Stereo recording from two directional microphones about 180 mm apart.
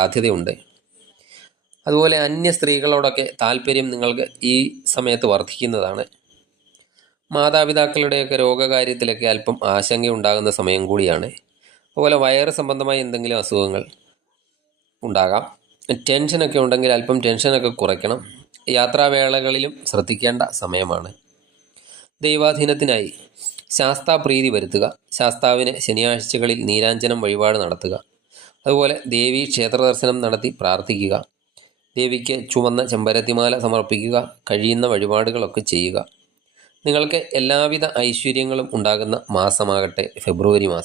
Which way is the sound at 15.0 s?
30° right (ahead or behind).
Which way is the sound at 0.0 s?
30° right (ahead or behind).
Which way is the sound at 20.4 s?
20° right (ahead or behind).